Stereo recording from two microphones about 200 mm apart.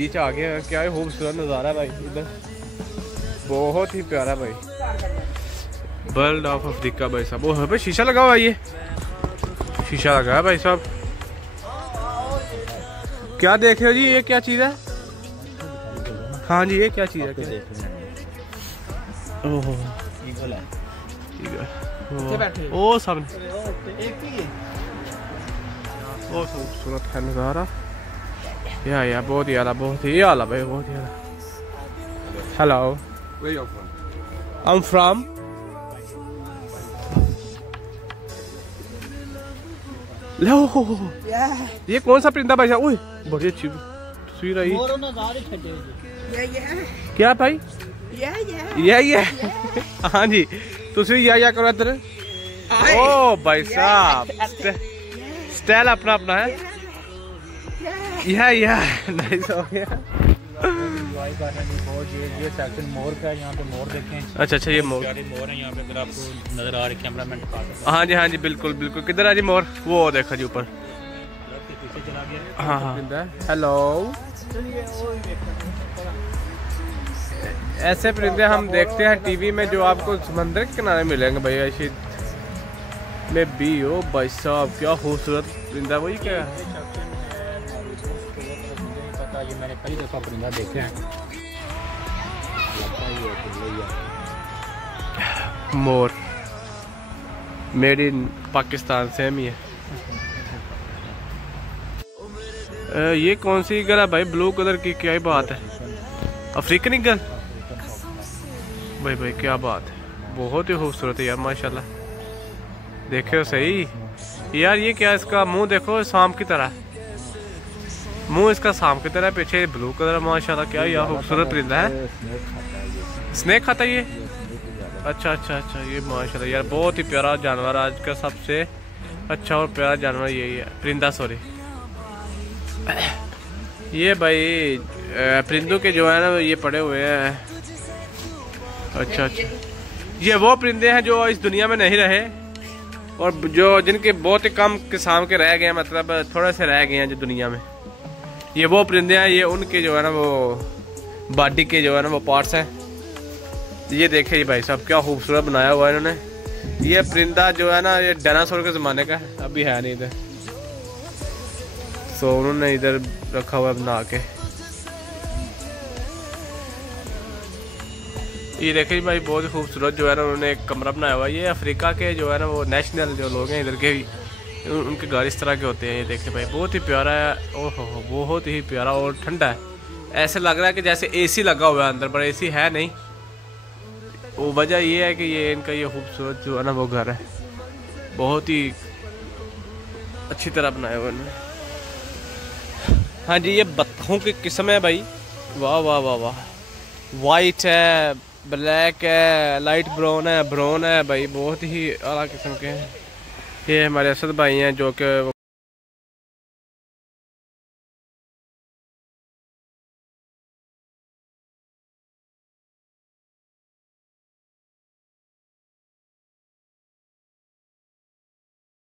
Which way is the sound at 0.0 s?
Centre (ahead or behind).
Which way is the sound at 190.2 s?
10° left (ahead or behind).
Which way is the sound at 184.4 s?
10° right (ahead or behind).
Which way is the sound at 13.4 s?
20° right (ahead or behind).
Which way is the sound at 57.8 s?
10° right (ahead or behind).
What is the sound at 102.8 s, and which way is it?
Speech, centre (ahead or behind).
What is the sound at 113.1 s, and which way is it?
Speech, 5° right (ahead or behind).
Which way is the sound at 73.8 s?
Centre (ahead or behind).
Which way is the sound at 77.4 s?
Centre (ahead or behind).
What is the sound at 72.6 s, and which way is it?
Speech, centre (ahead or behind).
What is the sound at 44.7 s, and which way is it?
Speech, 25° left (ahead or behind).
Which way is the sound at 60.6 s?
5° right (ahead or behind).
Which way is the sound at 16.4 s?
Centre (ahead or behind).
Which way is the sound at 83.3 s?
10° right (ahead or behind).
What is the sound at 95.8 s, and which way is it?
Speech, 15° right (ahead or behind).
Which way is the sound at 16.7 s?
20° right (ahead or behind).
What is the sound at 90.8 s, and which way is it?
Speech, 60° right (ahead or behind).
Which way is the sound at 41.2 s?
15° right (ahead or behind).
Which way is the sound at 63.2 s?
25° right (ahead or behind).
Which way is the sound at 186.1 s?
10° right (ahead or behind).